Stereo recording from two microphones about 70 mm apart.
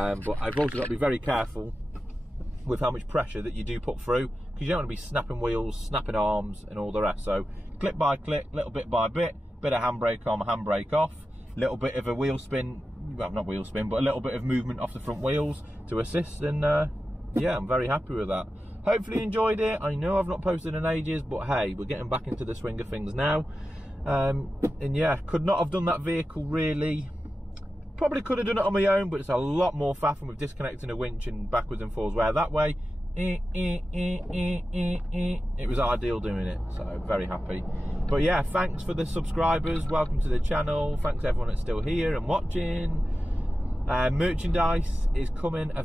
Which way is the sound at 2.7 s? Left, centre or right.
Centre.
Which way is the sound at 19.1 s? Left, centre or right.
Right.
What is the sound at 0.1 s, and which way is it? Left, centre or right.
Speech, centre.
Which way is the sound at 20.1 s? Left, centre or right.
Centre.